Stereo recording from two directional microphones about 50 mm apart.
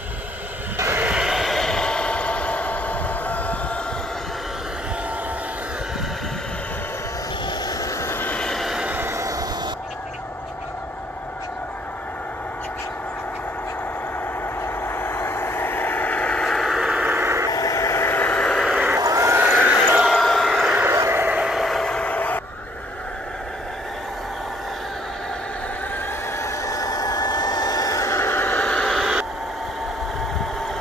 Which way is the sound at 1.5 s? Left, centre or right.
Centre.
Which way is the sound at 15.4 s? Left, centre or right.
Left.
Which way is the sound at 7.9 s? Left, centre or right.
Left.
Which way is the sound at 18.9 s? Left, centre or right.
Right.